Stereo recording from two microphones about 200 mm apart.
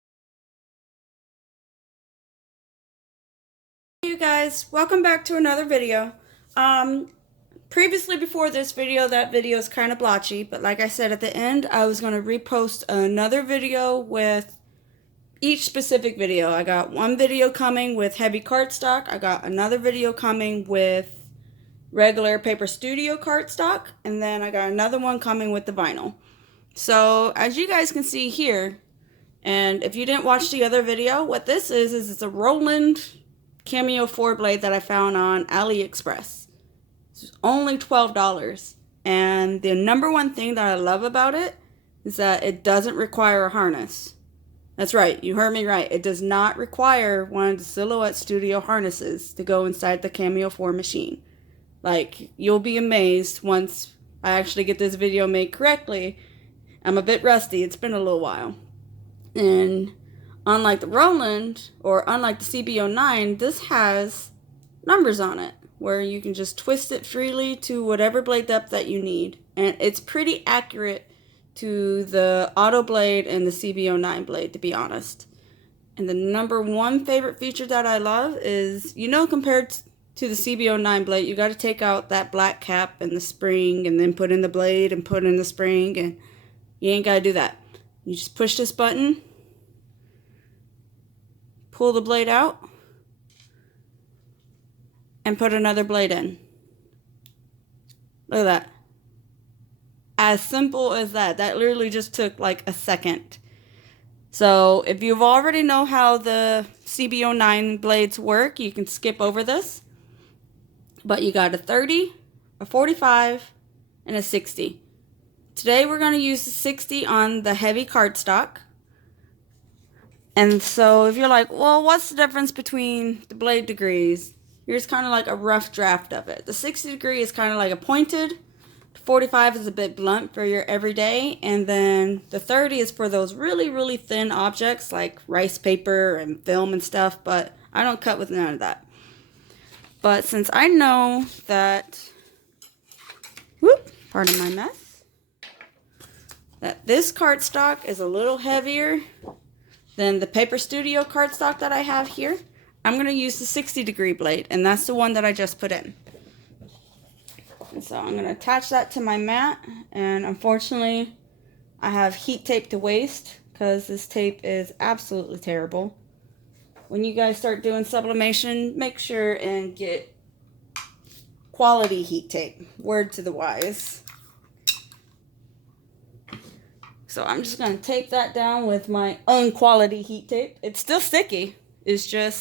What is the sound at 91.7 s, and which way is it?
A woman's voice, 30° right (ahead or behind).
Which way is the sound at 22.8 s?
30° right (ahead or behind).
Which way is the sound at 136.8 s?
30° right (ahead or behind).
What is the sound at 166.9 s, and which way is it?
Speech, 50° right (ahead or behind).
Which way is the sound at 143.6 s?
60° right (ahead or behind).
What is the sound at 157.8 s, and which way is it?
Speech, 45° right (ahead or behind).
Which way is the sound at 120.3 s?
60° right (ahead or behind).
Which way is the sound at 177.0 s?
60° right (ahead or behind).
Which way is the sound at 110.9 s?
25° right (ahead or behind).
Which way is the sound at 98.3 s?
30° right (ahead or behind).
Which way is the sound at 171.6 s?
15° right (ahead or behind).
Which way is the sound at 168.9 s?
10° right (ahead or behind).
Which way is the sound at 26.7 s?
45° right (ahead or behind).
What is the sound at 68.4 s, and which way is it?
Speech, 25° right (ahead or behind).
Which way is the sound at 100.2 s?
30° right (ahead or behind).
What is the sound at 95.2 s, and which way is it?
A woman's voice, 35° right (ahead or behind).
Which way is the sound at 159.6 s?
50° right (ahead or behind).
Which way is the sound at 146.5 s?
35° right (ahead or behind).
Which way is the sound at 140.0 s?
60° right (ahead or behind).